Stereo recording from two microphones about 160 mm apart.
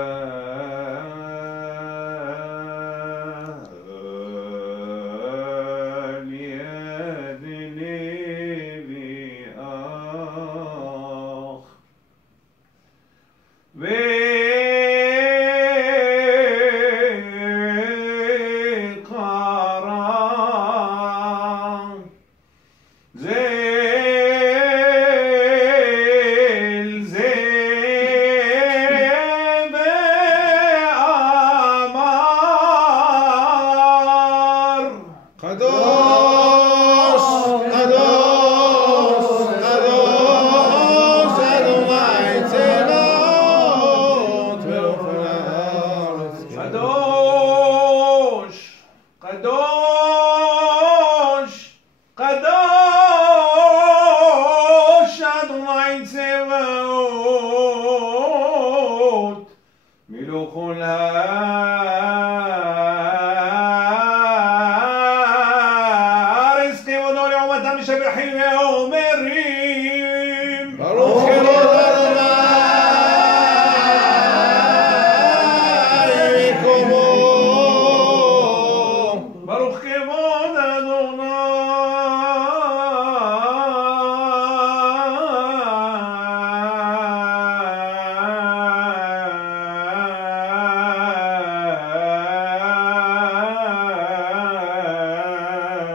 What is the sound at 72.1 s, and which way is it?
Music, 60° right (ahead or behind).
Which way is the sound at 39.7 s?
60° right (ahead or behind).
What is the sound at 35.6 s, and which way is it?
Male singing, 60° right (ahead or behind).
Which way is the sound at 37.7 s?
55° right (ahead or behind).